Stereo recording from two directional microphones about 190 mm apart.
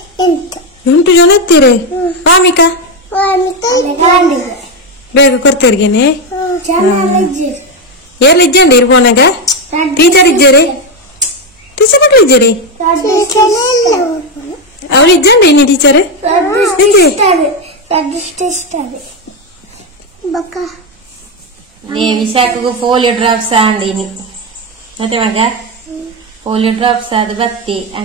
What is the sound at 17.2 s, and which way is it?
A child's voice, 30° right (ahead or behind).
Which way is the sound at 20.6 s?
Centre (ahead or behind).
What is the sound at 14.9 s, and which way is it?
A woman's voice, 65° left (ahead or behind).